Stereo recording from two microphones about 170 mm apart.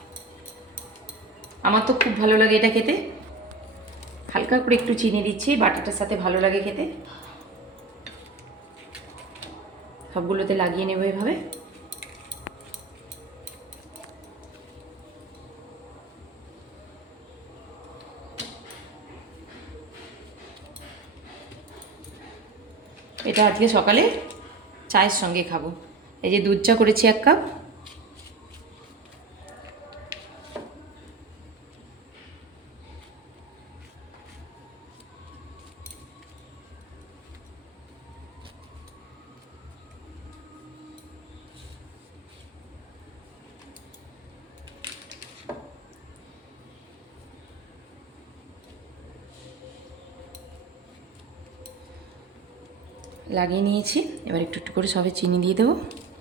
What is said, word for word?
আমার তো খুব ভালো লাগে এটা খেতে। হালকা করে একটু চিনি দিচ্ছি, বাটাটার সাথে ভালো লাগে খেতে। সবগুলোতে লাগিয়ে নেব এভাবে। এটা আজকে সকালে চায়ের সঙ্গে খাবো। এই যে দুধ চা করেছি এক কাপ, লাগিয়ে নিয়েছি। এবার একটু একটু করে সবে চিনি দিয়ে দেবো।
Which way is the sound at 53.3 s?
75° right (ahead or behind).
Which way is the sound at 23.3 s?
60° right (ahead or behind).